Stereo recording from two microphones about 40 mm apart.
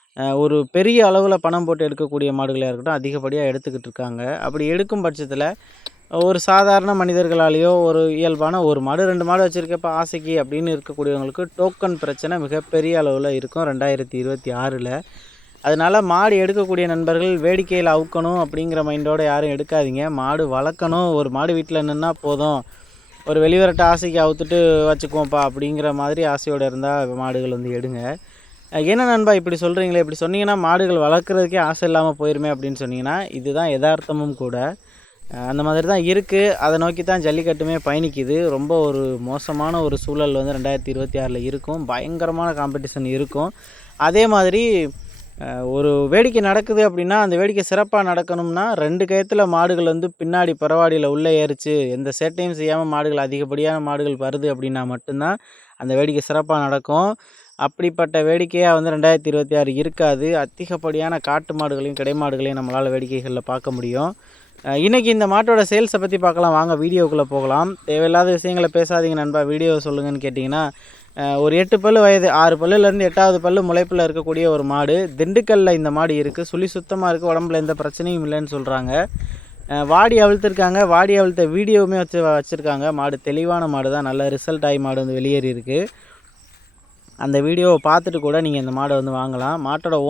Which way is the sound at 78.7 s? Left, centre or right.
Left.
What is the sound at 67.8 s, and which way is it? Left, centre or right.
Speech, left.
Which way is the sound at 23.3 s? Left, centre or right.
Centre.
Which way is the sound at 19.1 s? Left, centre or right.
Left.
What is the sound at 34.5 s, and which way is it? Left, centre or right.
Speech, left.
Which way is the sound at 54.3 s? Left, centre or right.
Left.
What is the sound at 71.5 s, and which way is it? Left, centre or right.
Speech, left.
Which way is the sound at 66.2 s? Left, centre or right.
Left.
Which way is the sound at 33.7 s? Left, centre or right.
Left.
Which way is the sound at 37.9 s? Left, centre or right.
Left.